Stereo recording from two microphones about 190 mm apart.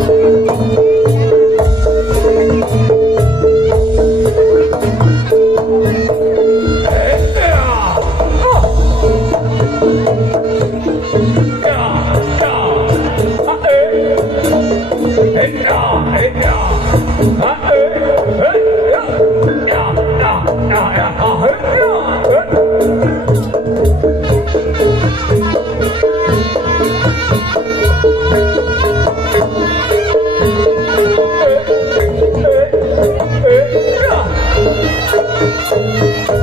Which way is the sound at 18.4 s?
30° right (ahead or behind).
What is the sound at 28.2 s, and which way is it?
Music, 25° right (ahead or behind).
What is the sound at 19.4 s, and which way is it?
Music, 30° right (ahead or behind).